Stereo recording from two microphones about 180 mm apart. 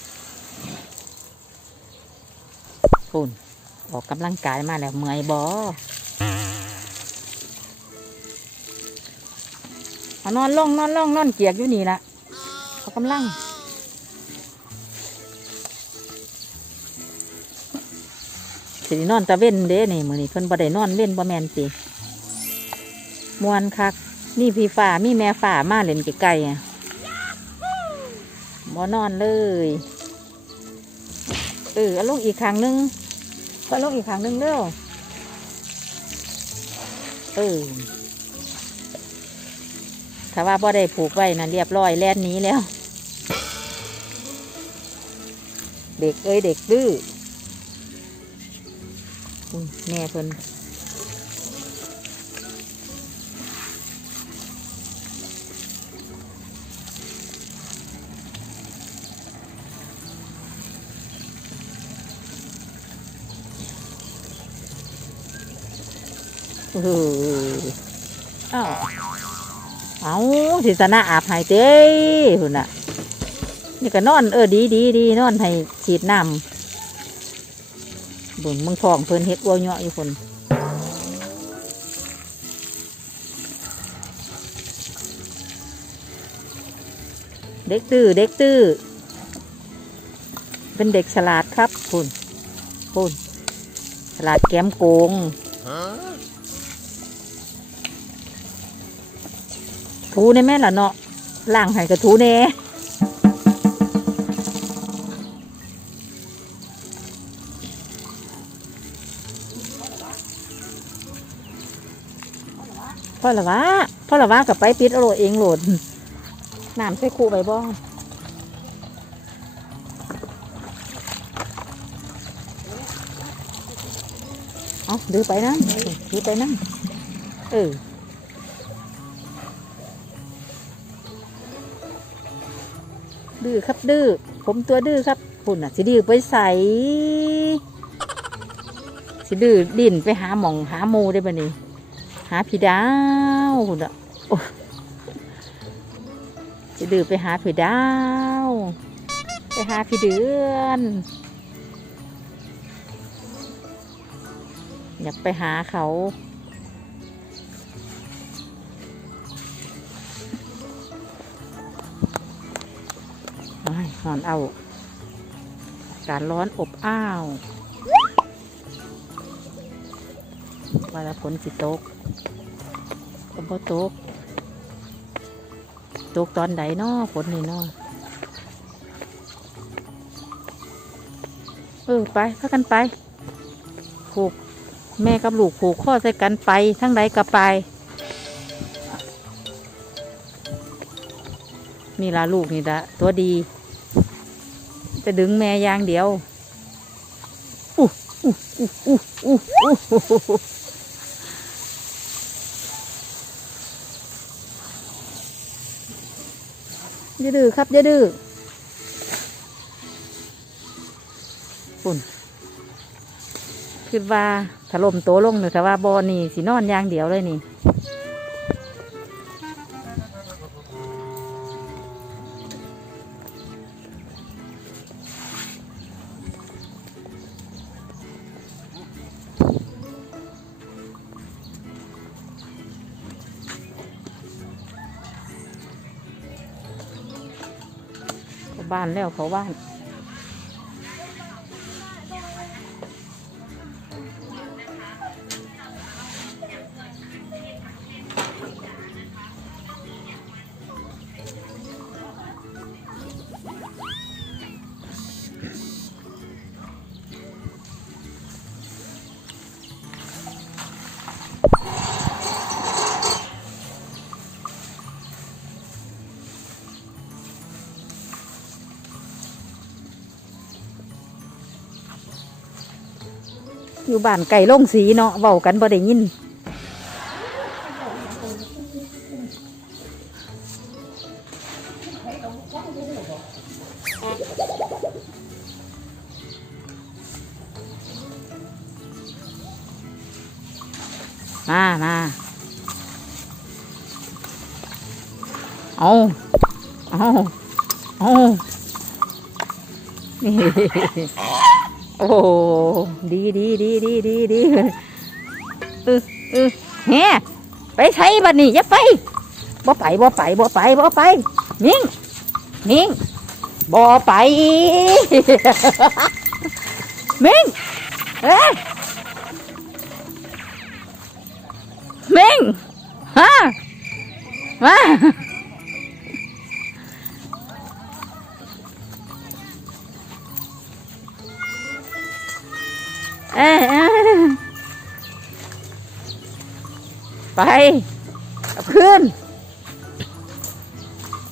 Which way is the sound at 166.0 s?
5° right (ahead or behind).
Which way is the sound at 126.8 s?
40° left (ahead or behind).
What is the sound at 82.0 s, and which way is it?
Frying, 10° right (ahead or behind).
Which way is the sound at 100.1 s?
5° left (ahead or behind).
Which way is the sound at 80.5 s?
Centre (ahead or behind).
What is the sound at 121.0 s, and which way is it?
Boat, 10° left (ahead or behind).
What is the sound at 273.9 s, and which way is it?
Speech, 15° left (ahead or behind).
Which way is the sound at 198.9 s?
25° right (ahead or behind).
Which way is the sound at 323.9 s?
Centre (ahead or behind).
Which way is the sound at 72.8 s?
Centre (ahead or behind).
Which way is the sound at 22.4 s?
Centre (ahead or behind).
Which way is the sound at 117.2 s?
10° left (ahead or behind).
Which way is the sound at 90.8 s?
10° left (ahead or behind).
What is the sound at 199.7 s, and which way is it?
Speech, 15° right (ahead or behind).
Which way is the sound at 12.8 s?
15° right (ahead or behind).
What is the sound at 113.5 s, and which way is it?
Speech, 5° left (ahead or behind).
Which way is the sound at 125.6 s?
45° left (ahead or behind).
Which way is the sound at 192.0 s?
5° left (ahead or behind).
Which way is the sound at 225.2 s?
10° left (ahead or behind).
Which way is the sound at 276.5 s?
Centre (ahead or behind).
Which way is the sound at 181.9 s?
5° left (ahead or behind).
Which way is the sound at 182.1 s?
Centre (ahead or behind).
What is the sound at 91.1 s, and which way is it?
Speech, 10° left (ahead or behind).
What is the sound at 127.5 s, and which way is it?
Speech, centre (ahead or behind).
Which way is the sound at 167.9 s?
Centre (ahead or behind).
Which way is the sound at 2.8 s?
Centre (ahead or behind).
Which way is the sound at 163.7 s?
10° left (ahead or behind).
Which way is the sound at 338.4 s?
15° right (ahead or behind).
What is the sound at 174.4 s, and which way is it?
Horse, 45° right (ahead or behind).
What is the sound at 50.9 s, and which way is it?
Music, centre (ahead or behind).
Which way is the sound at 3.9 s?
Centre (ahead or behind).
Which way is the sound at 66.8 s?
Centre (ahead or behind).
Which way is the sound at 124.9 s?
20° left (ahead or behind).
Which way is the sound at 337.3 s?
Centre (ahead or behind).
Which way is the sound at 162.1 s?
20° right (ahead or behind).